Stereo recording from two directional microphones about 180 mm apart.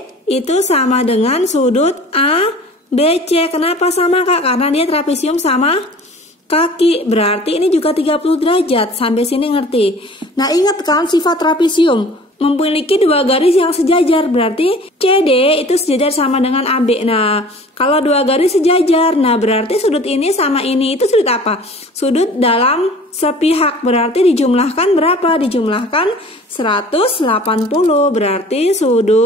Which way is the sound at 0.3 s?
40° left (ahead or behind).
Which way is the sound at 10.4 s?
20° left (ahead or behind).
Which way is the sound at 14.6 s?
30° left (ahead or behind).